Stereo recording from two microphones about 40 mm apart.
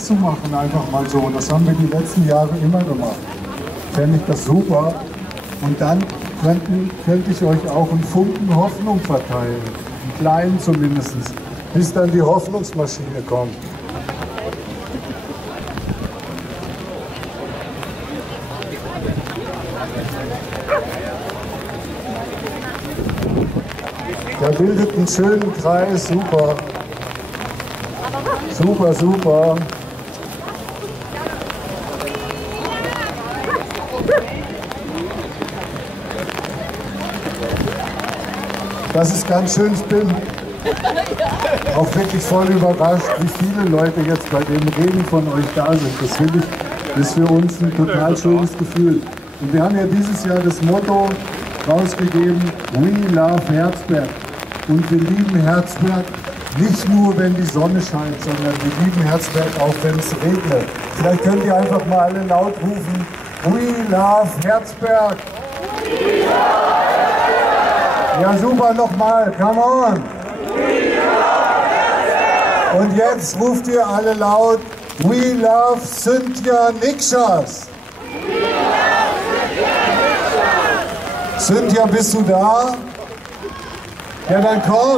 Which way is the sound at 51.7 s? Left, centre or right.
Centre.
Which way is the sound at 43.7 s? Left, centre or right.
Centre.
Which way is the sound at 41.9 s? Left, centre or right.
Centre.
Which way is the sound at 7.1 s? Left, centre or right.
Centre.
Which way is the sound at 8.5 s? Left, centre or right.
Centre.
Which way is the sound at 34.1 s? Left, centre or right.
Centre.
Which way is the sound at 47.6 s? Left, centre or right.
Centre.